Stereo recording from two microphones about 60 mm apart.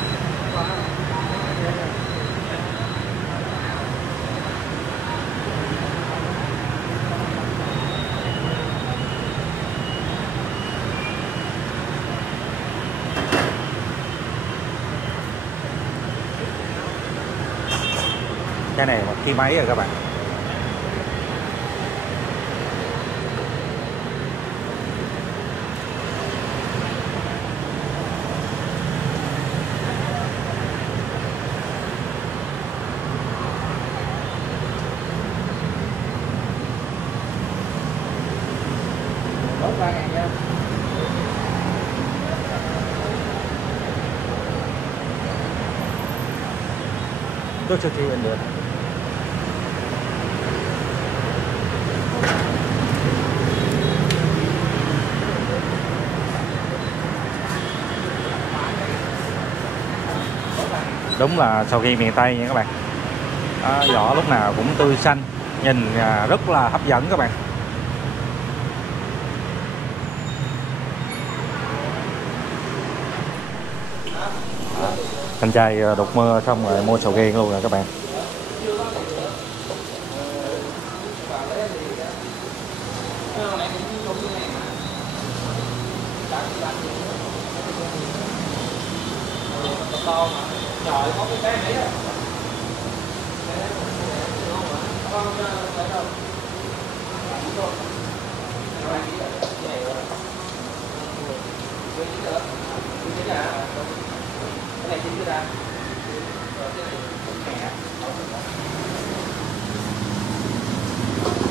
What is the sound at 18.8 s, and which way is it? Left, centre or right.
Speech, left.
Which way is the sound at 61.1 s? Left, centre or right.
Left.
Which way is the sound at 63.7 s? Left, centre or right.
Left.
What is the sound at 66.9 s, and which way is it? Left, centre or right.
Speech, left.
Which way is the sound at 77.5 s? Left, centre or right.
Left.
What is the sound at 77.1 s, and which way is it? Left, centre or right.
Speech, centre.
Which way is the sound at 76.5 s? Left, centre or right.
Left.